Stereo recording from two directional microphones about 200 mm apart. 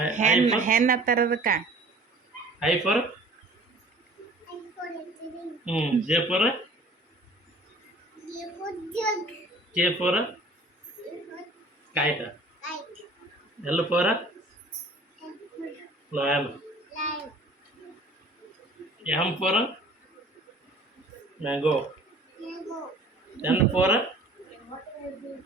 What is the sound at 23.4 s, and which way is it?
A man's voice, 5° right (ahead or behind).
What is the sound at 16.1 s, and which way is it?
Speech, 5° right (ahead or behind).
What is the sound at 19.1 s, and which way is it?
Speech, 5° right (ahead or behind).